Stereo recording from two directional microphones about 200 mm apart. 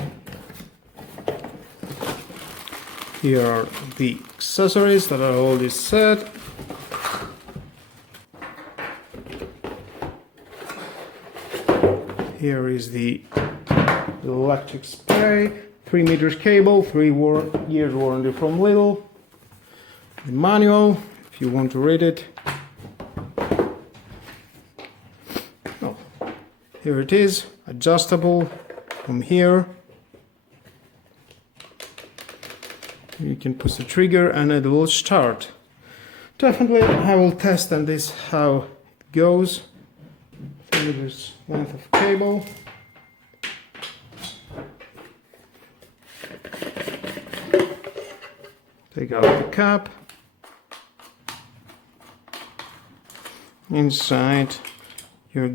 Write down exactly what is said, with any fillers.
Here are the accessories that are all this set. Here is the electric spray, three meters cable, three war years warranty from Lidl. The manual, if you want to read it. Oh, here it is, adjustable from here. You can push the trigger and it will start. Definitely I will test on this how it goes. three meters length of cable. Take out the cap. Inside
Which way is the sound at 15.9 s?
45° left (ahead or behind).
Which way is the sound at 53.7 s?
50° left (ahead or behind).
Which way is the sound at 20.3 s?
30° left (ahead or behind).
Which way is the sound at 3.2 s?
35° left (ahead or behind).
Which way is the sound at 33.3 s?
30° left (ahead or behind).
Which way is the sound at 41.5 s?
50° left (ahead or behind).